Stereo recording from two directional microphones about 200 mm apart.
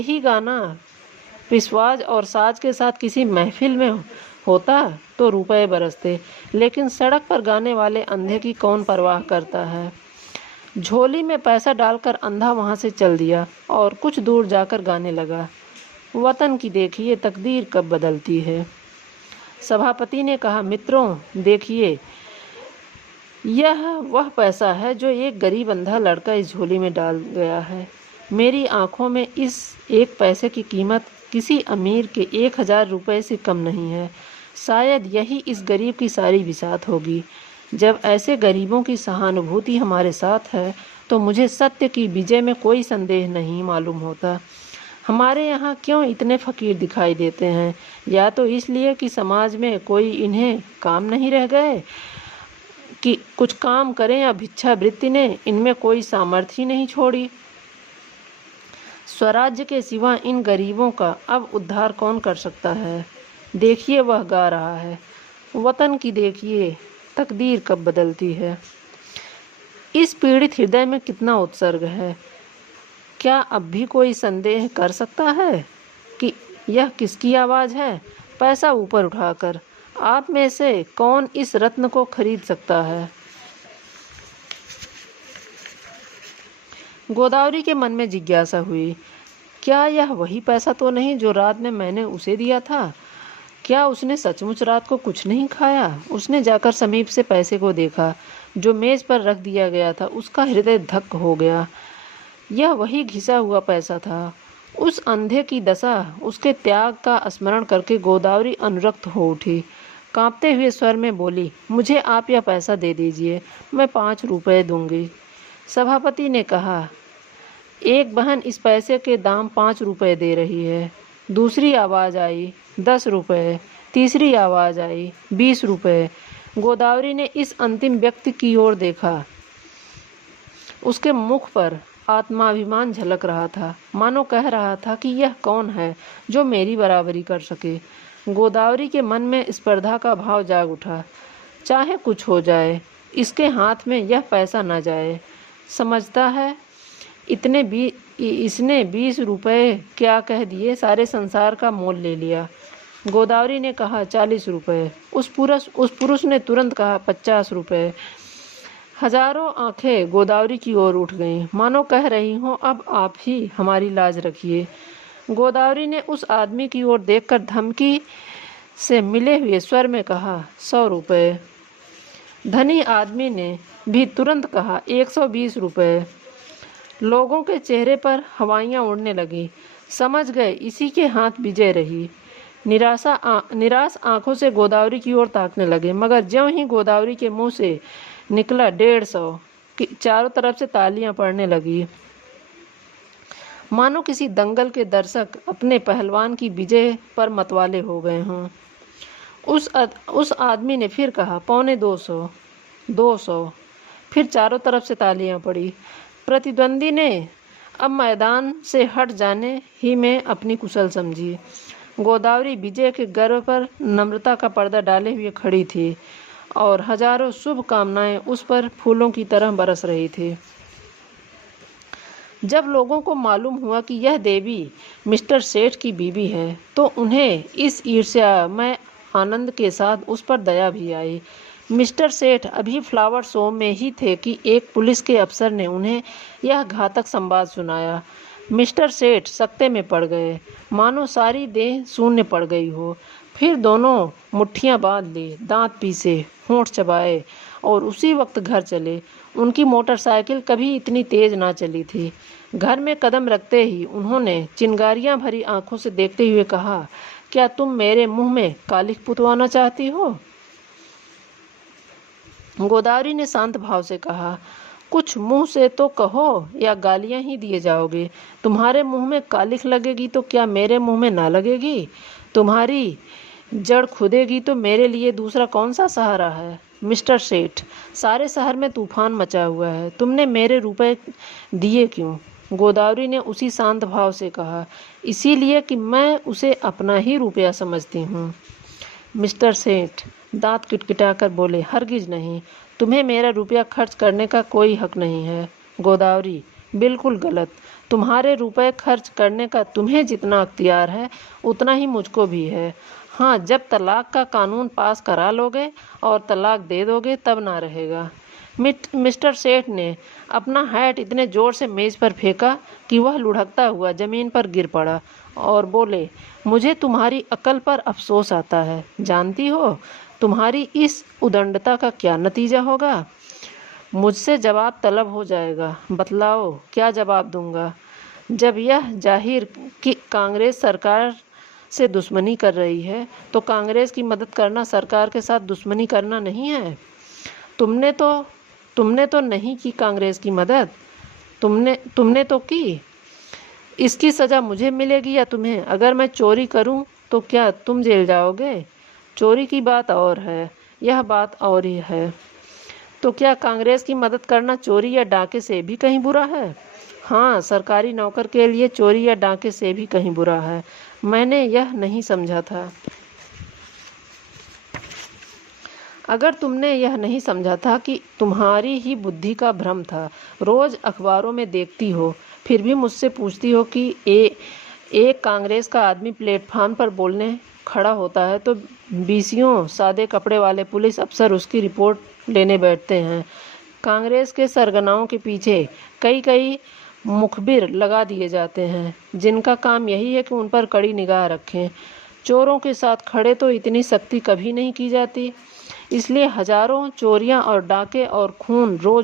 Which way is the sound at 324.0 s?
40° right (ahead or behind).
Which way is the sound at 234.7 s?
30° right (ahead or behind).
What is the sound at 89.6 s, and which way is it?
Speech, 35° right (ahead or behind).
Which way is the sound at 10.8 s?
35° right (ahead or behind).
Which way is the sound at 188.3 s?
40° right (ahead or behind).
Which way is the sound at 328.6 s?
40° right (ahead or behind).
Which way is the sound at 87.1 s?
30° right (ahead or behind).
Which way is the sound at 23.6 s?
30° right (ahead or behind).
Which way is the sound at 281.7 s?
35° right (ahead or behind).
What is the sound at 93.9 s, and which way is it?
Speech, 35° right (ahead or behind).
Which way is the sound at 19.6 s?
30° right (ahead or behind).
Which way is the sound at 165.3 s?
40° right (ahead or behind).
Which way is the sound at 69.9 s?
40° right (ahead or behind).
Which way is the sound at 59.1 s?
35° right (ahead or behind).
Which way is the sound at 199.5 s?
40° right (ahead or behind).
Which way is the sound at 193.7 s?
40° right (ahead or behind).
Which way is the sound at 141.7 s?
40° right (ahead or behind).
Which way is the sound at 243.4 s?
25° right (ahead or behind).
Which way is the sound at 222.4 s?
35° right (ahead or behind).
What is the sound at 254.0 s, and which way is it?
Speech, 25° right (ahead or behind).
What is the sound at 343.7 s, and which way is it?
A woman's voice, 40° right (ahead or behind).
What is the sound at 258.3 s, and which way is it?
Speech, 35° right (ahead or behind).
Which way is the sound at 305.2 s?
35° right (ahead or behind).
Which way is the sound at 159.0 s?
35° right (ahead or behind).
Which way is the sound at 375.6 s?
35° right (ahead or behind).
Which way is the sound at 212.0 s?
40° right (ahead or behind).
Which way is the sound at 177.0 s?
45° right (ahead or behind).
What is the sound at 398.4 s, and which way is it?
Speech, 20° right (ahead or behind).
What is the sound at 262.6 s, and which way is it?
Speech, 35° right (ahead or behind).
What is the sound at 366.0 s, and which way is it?
A woman's voice, 40° right (ahead or behind).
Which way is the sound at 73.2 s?
35° right (ahead or behind).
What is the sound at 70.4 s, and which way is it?
Speech, 40° right (ahead or behind).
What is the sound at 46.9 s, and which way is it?
Speech, 30° right (ahead or behind).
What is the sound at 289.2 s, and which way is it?
Speech, 30° right (ahead or behind).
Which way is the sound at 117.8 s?
40° right (ahead or behind).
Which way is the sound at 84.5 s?
60° right (ahead or behind).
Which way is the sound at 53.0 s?
35° right (ahead or behind).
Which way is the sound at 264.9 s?
40° right (ahead or behind).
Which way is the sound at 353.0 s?
40° right (ahead or behind).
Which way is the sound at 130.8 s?
40° right (ahead or behind).